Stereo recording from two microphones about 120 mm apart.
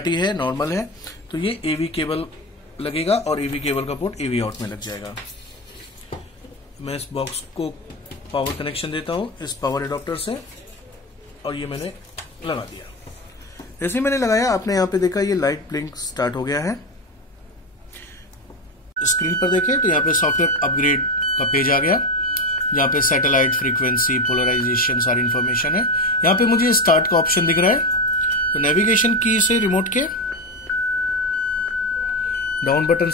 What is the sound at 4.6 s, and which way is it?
Speech, 35° left (ahead or behind).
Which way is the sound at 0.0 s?
40° left (ahead or behind).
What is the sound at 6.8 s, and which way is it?
A man's voice, 55° left (ahead or behind).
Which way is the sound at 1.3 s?
50° left (ahead or behind).